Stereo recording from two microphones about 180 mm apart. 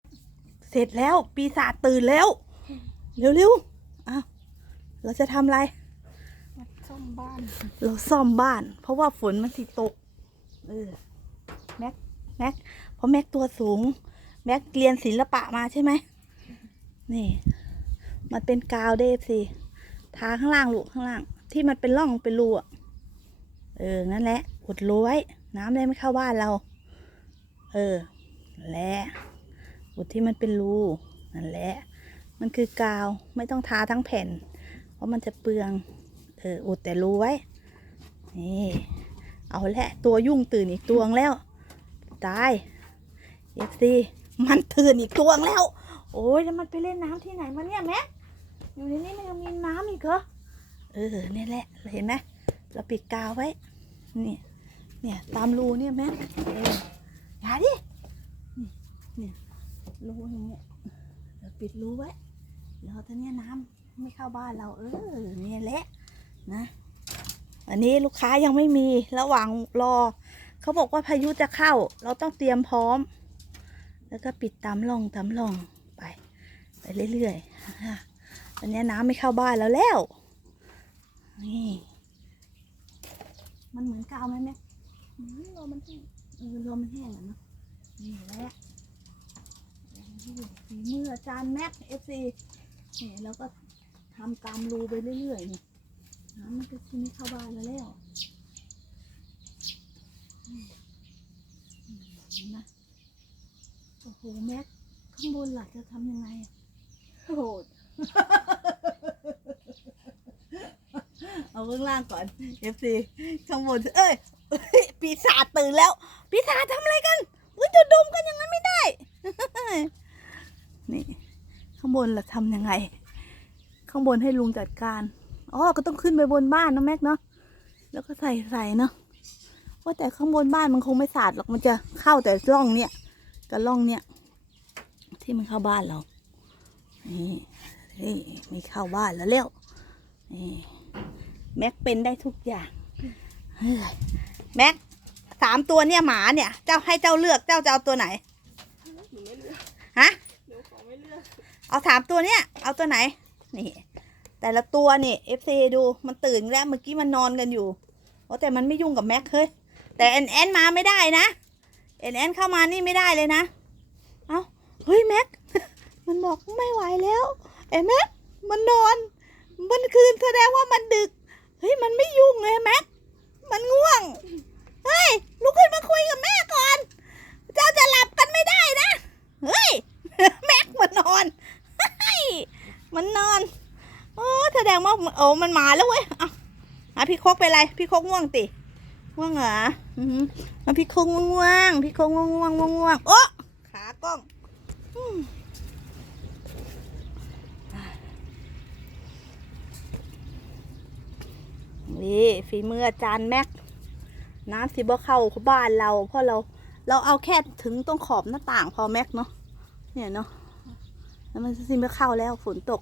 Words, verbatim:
เสร็จแล้วปีศาจตื่นแล้วเร็วๆอ้าวเราจะทำอะไรซ่อมบ้านเราซ่อมบ้านเพราะว่าฝนมันสิตกเออแม็กแม็กเพราะแม็กตัวสูงแม็กเรียนศิลปะมาใช่ไหมนี่มันเป็นกาวเดฟสิทาข้างล่างลูกข้างล่างที่มันเป็นร่องเป็นรูอ่ะเออนั่นแหละกดรั้วไว้น้ำได้ไม่เข้าบ้านเราเออและกดที่มันเป็นรูนั่นแหละมันคือกาวไม่ต้องทาทั้งแผ่นเพราะมันจะเปลืองเอออุดแต่รูไว้นี่เอาแหละตัวยุ่งตื่นอีกตัวแล้วตายเอฟซีมันตื่นอีกตัวแล้วโอ้ยแล้วมันไปเล่นน้ำที่ไหนมาเนี่ยแม่อยู่ในนี้มันยังมีน้ำอีกเหรอเออนี่แหละเห็นไหมเราปิดกาวไว้นี่เนี่ยตามรูเนี่ยแม่เอออย่าดิเนี่ยรูอย่างเงี้ยเราปิดรูไว้แล้วตอนนี้น้ำไม่เข้าบ้านเราเออนี่แหละนะอันนี้ลูกค้ายังไม่มีระหว่างรอเขาบอกว่าพายุจะเข้าเราต้องเตรียมพร้อมแล้วก็ปิดตามร่องตามร่องไปไปเรื่อยๆตอนนี้น้ำไม่เข้าบ้านแล้วแล้วนี่มันเหมือนกาวไหมแม่รอมันแห้งเออรอมันแห้งอ่ะเนาะนี่แหละฝีมืออาจารย์แม็กเอฟซีนี่แล้วก็ทำตามรูไปเรื่อยๆนี่น้ำมันก็ที่ไม่เข้าบ้านแล้วแล้วนะโอ้โหแม็กข้างบนหลักจะทำยังไงโอ้โหเอาข้างล่างก่อนเอฟซีข้างบนเอ้ยปีศาจตื่นแล้วปีศาจทำอะไรกันอุ้ยจะดมกันอย่างนั้นไม่ได้นี่ข้างบนล่ะทำยังไงข้างบนให้ลุงจัดการอ๋อก็ต้องขึ้นไปบนบ้านนะแม็กเนาะแล้วก็ใส่ใส่เนาะว่าแต่ข้างบนบ้านมันคงไม่สาดหรอกมันจะเข้าแต่ร่องเนี้ยกับร่องเนี้ยที่มันเข้าบ้านเรานี่นี่ไม่เข้าบ้านแล้วเร็วนี่แม็กเป็นได้ทุกอย่างแม็กสามตัวเนี่ยหมาเนี่ยเจ้าให้เจ้าเลือกเจ้าจะเอาตัวไหนหนูไม่เลือกฮะหนูขอไม่เลือกเอาสามตัวเนี่ยเอาตัวไหนนี่แต่ละตัวนี่เอฟซีดูมันตื่นแล้วเมื่อกี้มันนอนกันอยู่เพราะแต่มันไม่ยุ่งกับแม็กเฮ้ยแต่แอนแอนมาไม่ได้นะแอนแอนเข้ามานี่ไม่ได้เลยนะเอ้าเฮ้ยแม็กมันบอกไม่ไหวแล้วไอ้แม็กมันนอนมันคืนแสดงว่ามันดึกเฮ้ยมันไม่ยุ่งเลยแม็กมันง่วงเฮ้ยลุกขึ้นมาคุยกับแม่ก่อนเจ้าจะหลับกันไม่ได้นะเฮ้ยแม็กมันนอนเฮ้ยมันนอนโอ้แสดงว่าโอ้มันมาแล้วเว้ยอ่ะอ่ะพี่โคกเป็นไรพี่โคกง่วงติง่วงเหรออือมาพี่โคกง่วงพี่โคกง่วงง่วงง่วงโอ้ขากล้องนี่ฝีมืออาจารย์แม็กน้ำสิบ่เข้าบ้านเราเพราะเราเราเอาแค่ถึงตรงขอบหน้าต่างพอแม็กเนาะเนี่ยเนาะแล้วมันสิบ่เข้าแล้วฝนตก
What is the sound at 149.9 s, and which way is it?
Speech, centre (ahead or behind).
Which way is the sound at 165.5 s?
5° right (ahead or behind).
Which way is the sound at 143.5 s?
25° left (ahead or behind).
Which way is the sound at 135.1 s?
30° left (ahead or behind).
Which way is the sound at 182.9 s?
30° right (ahead or behind).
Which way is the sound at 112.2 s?
10° right (ahead or behind).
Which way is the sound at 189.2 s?
Centre (ahead or behind).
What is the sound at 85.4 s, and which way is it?
A child's voice, 5° left (ahead or behind).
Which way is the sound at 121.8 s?
15° left (ahead or behind).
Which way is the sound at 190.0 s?
30° left (ahead or behind).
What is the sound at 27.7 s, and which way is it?
A woman's voice, 5° right (ahead or behind).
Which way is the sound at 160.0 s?
5° right (ahead or behind).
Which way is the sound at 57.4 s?
35° right (ahead or behind).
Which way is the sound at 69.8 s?
15° left (ahead or behind).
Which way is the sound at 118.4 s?
5° left (ahead or behind).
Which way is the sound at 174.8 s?
Centre (ahead or behind).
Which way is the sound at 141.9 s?
35° left (ahead or behind).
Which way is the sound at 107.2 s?
5° left (ahead or behind).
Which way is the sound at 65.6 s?
20° right (ahead or behind).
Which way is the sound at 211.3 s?
20° left (ahead or behind).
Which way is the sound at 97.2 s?
20° left (ahead or behind).